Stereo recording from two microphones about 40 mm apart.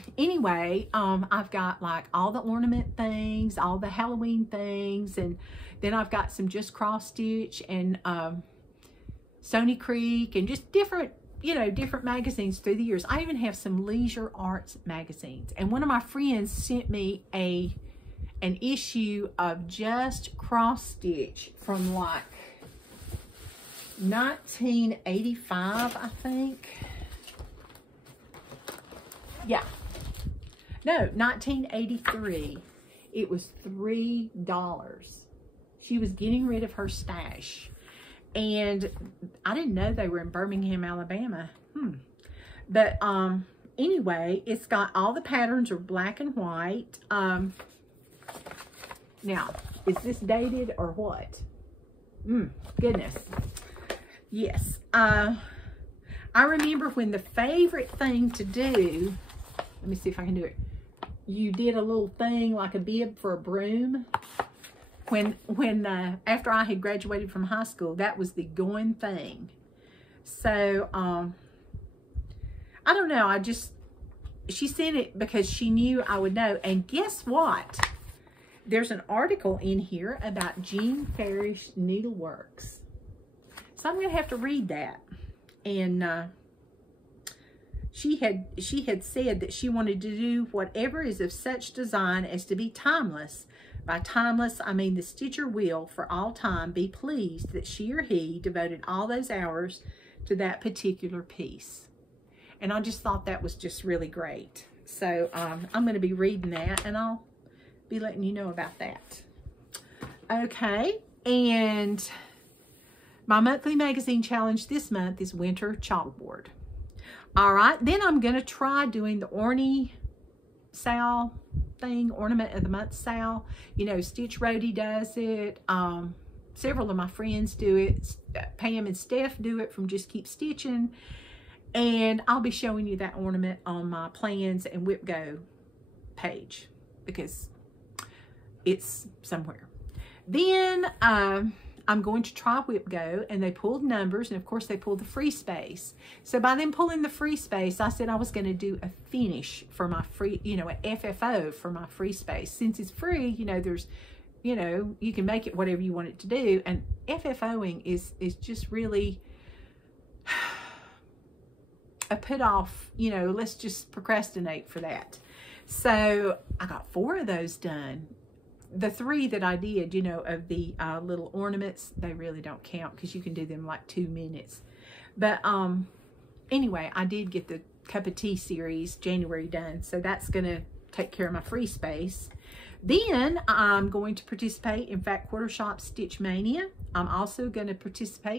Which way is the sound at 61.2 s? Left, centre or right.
Right.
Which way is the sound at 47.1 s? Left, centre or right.
Right.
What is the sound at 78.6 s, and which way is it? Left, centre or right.
Speech, right.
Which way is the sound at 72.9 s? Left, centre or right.
Right.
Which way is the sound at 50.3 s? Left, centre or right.
Right.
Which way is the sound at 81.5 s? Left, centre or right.
Right.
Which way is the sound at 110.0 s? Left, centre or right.
Left.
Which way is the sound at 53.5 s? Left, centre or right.
Right.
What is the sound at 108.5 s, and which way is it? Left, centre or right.
Speech, right.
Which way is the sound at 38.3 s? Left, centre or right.
Right.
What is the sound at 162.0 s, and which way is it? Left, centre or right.
Speech, centre.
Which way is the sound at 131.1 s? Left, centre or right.
Right.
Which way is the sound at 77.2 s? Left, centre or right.
Right.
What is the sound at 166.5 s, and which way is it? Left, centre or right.
A woman's voice, centre.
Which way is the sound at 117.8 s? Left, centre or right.
Centre.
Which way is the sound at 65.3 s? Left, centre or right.
Right.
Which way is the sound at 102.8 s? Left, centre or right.
Centre.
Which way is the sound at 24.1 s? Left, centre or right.
Left.